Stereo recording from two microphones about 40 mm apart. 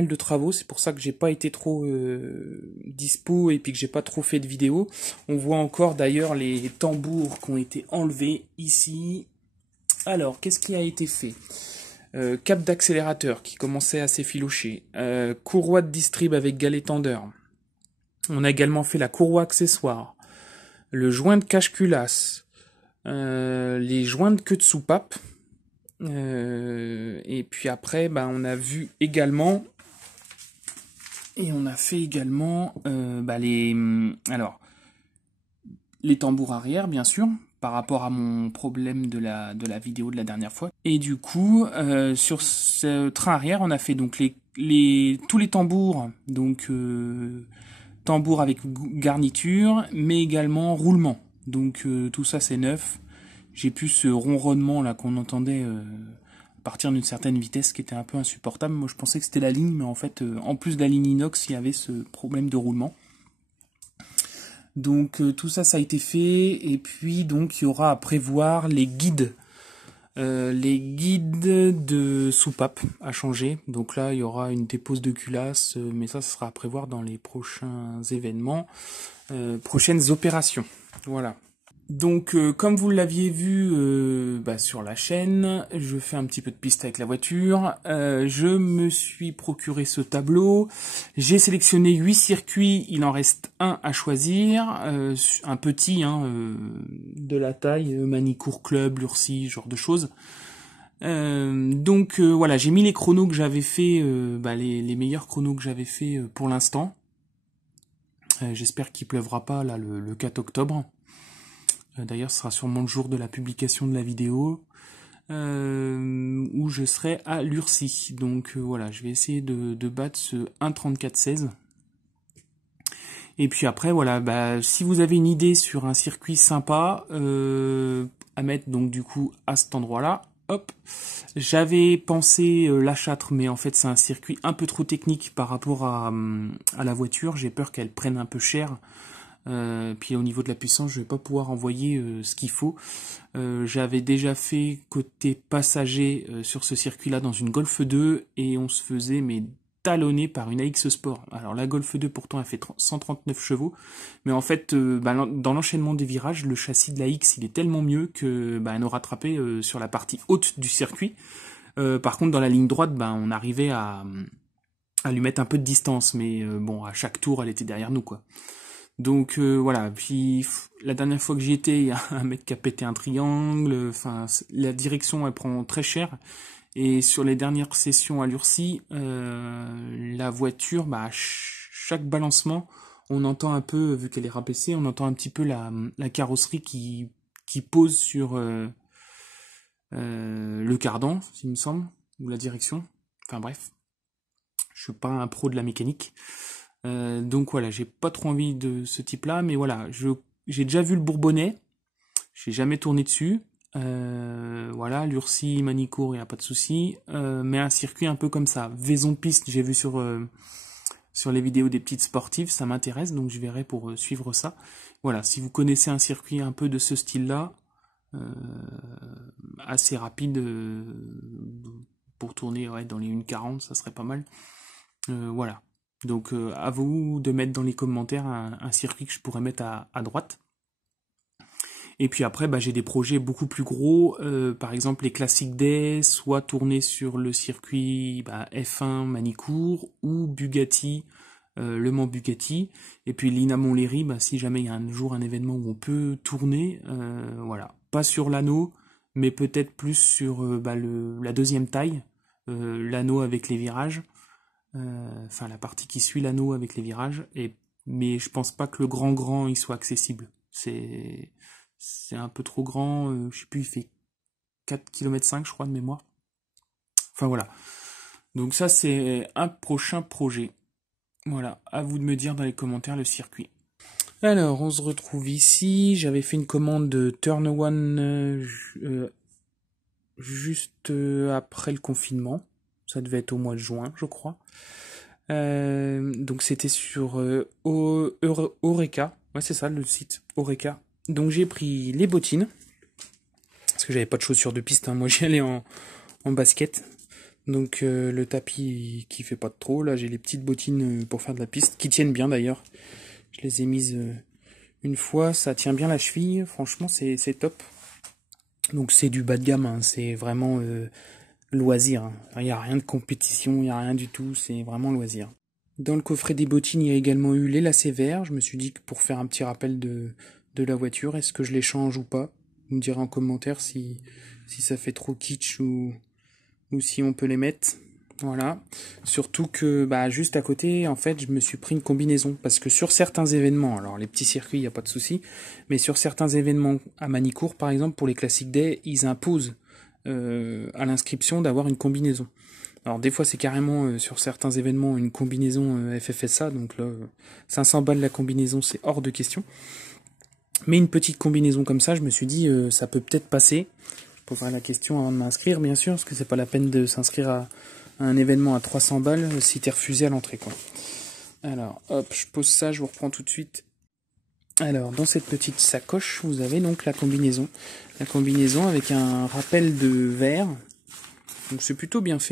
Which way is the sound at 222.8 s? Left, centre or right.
Right.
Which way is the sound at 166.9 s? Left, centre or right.
Right.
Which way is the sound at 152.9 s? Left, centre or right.
Right.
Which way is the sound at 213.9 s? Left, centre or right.
Right.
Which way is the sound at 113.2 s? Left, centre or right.
Right.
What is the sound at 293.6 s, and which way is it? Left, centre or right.
Speech, centre.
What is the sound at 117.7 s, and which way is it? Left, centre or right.
Speech, right.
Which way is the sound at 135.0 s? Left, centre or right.
Right.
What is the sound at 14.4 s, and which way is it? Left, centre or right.
Speech, right.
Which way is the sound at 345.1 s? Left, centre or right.
Centre.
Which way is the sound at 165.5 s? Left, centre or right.
Right.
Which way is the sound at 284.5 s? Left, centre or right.
Centre.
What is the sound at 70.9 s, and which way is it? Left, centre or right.
Speech, right.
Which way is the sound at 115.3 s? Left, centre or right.
Right.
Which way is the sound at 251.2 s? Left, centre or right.
Right.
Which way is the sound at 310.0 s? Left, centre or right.
Right.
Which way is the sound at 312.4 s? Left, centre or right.
Right.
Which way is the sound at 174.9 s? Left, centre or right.
Right.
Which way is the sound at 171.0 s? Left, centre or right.
Right.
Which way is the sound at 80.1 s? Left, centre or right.
Centre.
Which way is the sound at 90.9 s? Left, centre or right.
Right.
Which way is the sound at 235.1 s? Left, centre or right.
Right.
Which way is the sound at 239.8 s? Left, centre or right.
Right.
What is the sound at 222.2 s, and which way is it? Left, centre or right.
Speech, right.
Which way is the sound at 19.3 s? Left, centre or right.
Right.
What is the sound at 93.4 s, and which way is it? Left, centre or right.
Speech, right.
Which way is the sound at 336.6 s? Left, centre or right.
Centre.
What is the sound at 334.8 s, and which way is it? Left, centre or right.
Speech, right.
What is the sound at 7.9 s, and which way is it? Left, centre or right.
Speech, right.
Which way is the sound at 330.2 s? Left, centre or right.
Left.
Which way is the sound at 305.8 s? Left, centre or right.
Right.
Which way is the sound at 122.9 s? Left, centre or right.
Right.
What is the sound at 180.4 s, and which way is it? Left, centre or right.
Speech, right.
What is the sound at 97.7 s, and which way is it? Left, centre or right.
Speech, centre.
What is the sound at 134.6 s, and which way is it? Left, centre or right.
Speech, right.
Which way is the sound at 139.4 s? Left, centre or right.
Right.